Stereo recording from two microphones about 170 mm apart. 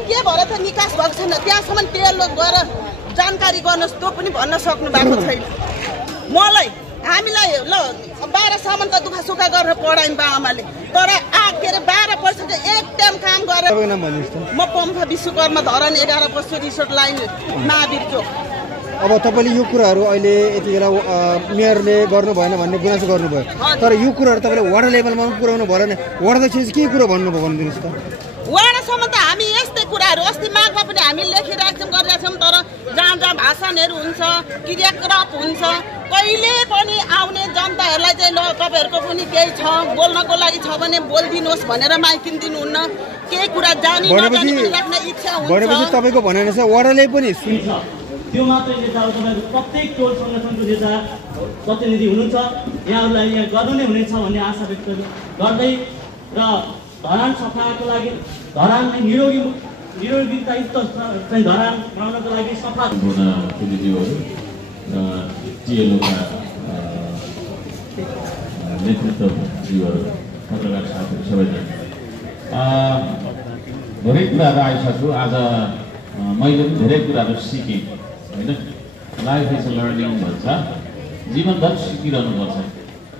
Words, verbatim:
के भएर त निकास भएको छैन त्यहाँसम्म टेलले गएर जानकारी गर्नुहोस् त्यो पनि भन्न सक्नु भएको छैन मलाई हामीलाई ल बाह्र सम्म त दुःख सुख गरेर पढाइन् बा आमाले तर आ के अरे बाह्र वर्षको एक टाइम काम गरेर म पम्फा विश्वकर्मा धरन एघार वर्ष रिसोर्ट लाइन महावीर चोक अब तपाईले यो कुराहरु अहिले यति बेला मेयरले गर्नु भएन भन्ने गुनासो गर्नुभयो तर यो कुराहरु तपाईले वडा लेभलमा पुर्याउनु भएन वडाध्यक्ष के कुरा भन्नुभयो भन्दिनुस् त वडासम्म त हामी यस्तै कुराहरु अस्ति मागमा पनि हामी लेखिराख्छौं गरिराख्छौं तर जहाँ जहाँ भाषणहरु हुन्छ क्रियाकलाप हुन्छ कहिले पनि आउने जनताहरुलाई चाहिँ ल तपाईहरुको पनि केही छ बोल्नको लागि छ भने बोल्दिनुहोस् भनेर माइकिन दिनुहुन्न केही कुरा जानि नजानि पनि राख्न इच्छा हुन्छ भनेपछि तपाईको भनाइ छ वडाले पनि सुन्छ त्यो मात्रै नेता हो तपाईहरु प्रत्येक टोल संगठनको नेता प्रतिनिधि हुनुहुन्छ यहाँहरुलाई यहाँ गर्नु नै हुनेछ भन्ने आशा व्यक्त गर्दै र धरान सफाको लागि धरान निरोगी निरोगीतायुक्त चाहिँ धरान बनाउनको लागि सफा प्रतिनिधिहरु टिएलओका नेतृत्वजीहरु पत्रकार साथीहरु सबैजना धेरै कुराहरु आइसक्यो आज मैले पनि धेरै कुराहरु सिकेँ हैन लाइफ इज अ लर्निङ भन्छ जीवनभर सिकिरहनु पर्छ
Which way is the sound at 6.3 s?
15° left (ahead or behind).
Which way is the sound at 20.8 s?
60° right (ahead or behind).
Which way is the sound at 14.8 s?
20° left (ahead or behind).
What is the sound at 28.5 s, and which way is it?
A woman's voice, centre (ahead or behind).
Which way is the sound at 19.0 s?
60° right (ahead or behind).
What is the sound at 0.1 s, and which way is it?
Speech, 25° left (ahead or behind).